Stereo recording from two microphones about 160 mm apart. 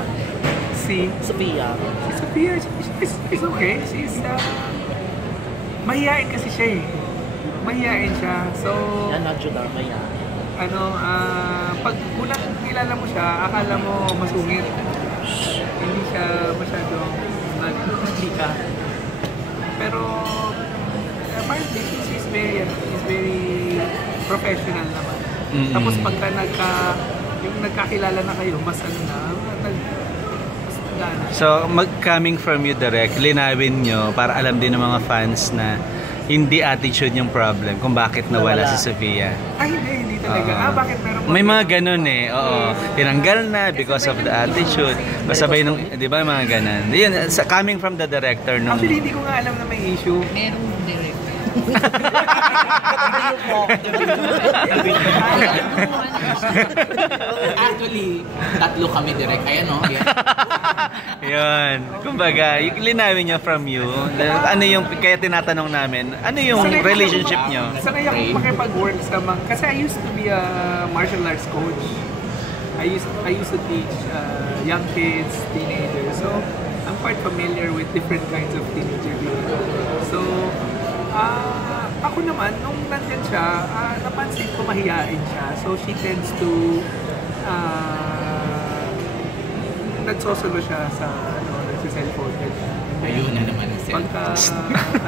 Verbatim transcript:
Si Sophia. Si Sophia, she's, she's okay. She's, uh, mahihain kasi siya eh. Mahihain siya. So, yan, natural, mahihain. Ano, uh, pag unang kilala mo siya, akala mo masungit. Hindi siya masyadong nag-lika. Pero, apparently, she's very, she's very professional naman. Mm-hmm. Tapos pagka nagka, yung nagkakilala na kayo, mas ano na, nag, mas nagana. So, mag-coming from you direct, linawin nyo para alam din ng mga fans na hindi attitude yung problem kung bakit nawala, nawala. si Sophia. Ay, hindi, hindi talaga. Uh, ah, bakit meron may mga ganun eh. Oo. Tinanggal na because of the attitude. Masabay nung, di ba, mga ganun. Yun, coming from the director nung... Actually, hindi ko nga alam na may issue. Merong director. Actually, tatlo kami direct. Ayan o. Yun. Kumbaga, linawin nyo from you. Ano yung, kaya tinatanong namin, ano yung sanay relationship ako, nyo? Sanay ako makipag-work sa mga, kasi I used to be a martial arts coach. I used, I used to teach uh, young kids, teenagers. So, I'm quite familiar with different kinds of teenager people. So, Uh, ako naman, nung nandyan siya, uh, napansin ko mahihain siya. So she tends to, uh, nagsosolo siya sa, ano, nagsiselfone. Ayun na naman ang cellphone. Pagka,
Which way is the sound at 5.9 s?
Centre (ahead or behind).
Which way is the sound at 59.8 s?
5° left (ahead or behind).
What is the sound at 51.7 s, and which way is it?
A man's voice, 10° left (ahead or behind).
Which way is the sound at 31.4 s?
10° left (ahead or behind).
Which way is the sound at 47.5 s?
15° left (ahead or behind).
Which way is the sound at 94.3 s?
10° left (ahead or behind).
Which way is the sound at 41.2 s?
10° left (ahead or behind).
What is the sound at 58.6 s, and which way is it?
Speech, 35° right (ahead or behind).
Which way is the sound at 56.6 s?
10° left (ahead or behind).